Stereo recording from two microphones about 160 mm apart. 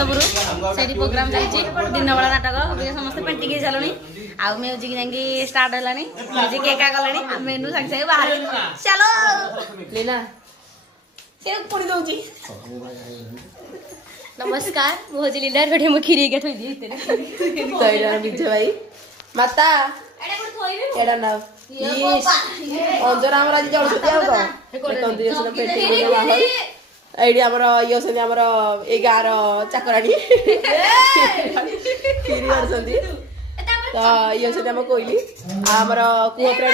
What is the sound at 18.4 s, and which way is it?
Speech, 20° right (ahead or behind).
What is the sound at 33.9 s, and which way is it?
A woman's voice, 40° right (ahead or behind).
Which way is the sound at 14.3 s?
25° right (ahead or behind).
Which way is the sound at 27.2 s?
30° right (ahead or behind).